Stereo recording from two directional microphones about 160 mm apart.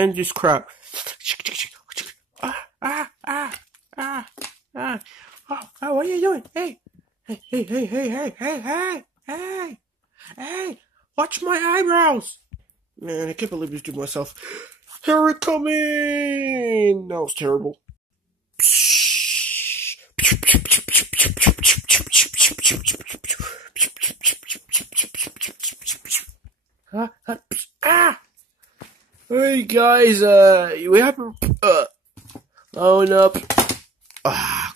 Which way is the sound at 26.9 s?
20° right (ahead or behind).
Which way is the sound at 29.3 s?
20° right (ahead or behind).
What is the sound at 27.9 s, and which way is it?
Cough, 30° right (ahead or behind).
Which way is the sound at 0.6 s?
10° right (ahead or behind).